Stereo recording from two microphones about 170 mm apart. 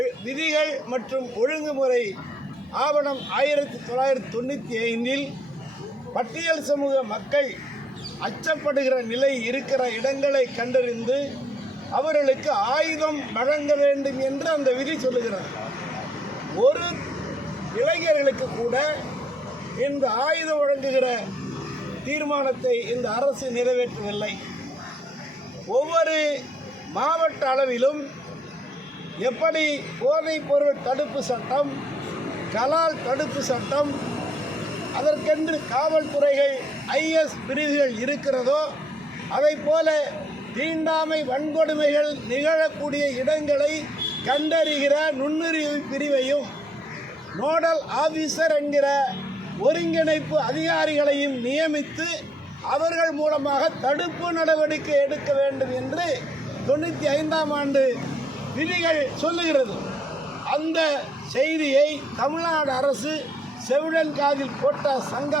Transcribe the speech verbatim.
விதிகள் மற்றும் ஒழுங்குமுறை ஆவணம் ஆயிரத்தி தொள்ளாயிரத்தி தொண்ணூற்றி ஐந்தில் பட்டியல் சமூக மக்கள் அச்சப்படுகிற நிலை இருக்கிற இடங்களை கண்டறிந்து அவர்களுக்கு ஆயுதம் வழங்க வேண்டும் என்று அந்த விதி சொல்லுகிறது. ஒரு இளைஞர்களுக்கு கூட இந்த ஆயுதம் வழங்குகிற தீர்மானத்தை இந்த அரசு நிறைவேற்றவில்லை. ஒவ்வொரு மாவட்ட அளவிலும் எப்படி போதைப் பொருள் தடுப்பு சட்டம், கலால் தடுப்பு சட்டம், அதற்கென்று காவல்துறைகள் ஐஎஸ் பிரிவுகள் இருக்கிறதோ அதை போல தீண்டாமை வன்கொடுமைகள் நிகழக்கூடிய இடங்களை கண்டறிகிற நுண்ணுரிமை பிரிவையும் நோடல் ஆபீசர் என்கிற ஒருங்கிணைப்பு அதிகாரிகளையும் நியமித்து அவர்கள் மூலமாக தடுப்பு நடவடிக்கை எடுக்க வேண்டும் என்று தொண்ணூற்றி ஐந்தாம் ஆண்டு விதிகள் சொல்லுகிறது. அந்த செய்தியை தமிழ்நாடு அரசு செவிடன் காதில் போட்ட சங்க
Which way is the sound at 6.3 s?
Centre (ahead or behind).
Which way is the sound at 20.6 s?
35° right (ahead or behind).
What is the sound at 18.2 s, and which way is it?
Speech, 10° right (ahead or behind).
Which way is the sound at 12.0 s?
Centre (ahead or behind).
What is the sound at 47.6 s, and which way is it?
A man's voice, centre (ahead or behind).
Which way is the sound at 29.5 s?
Centre (ahead or behind).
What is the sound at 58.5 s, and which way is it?
A man's voice, 5° right (ahead or behind).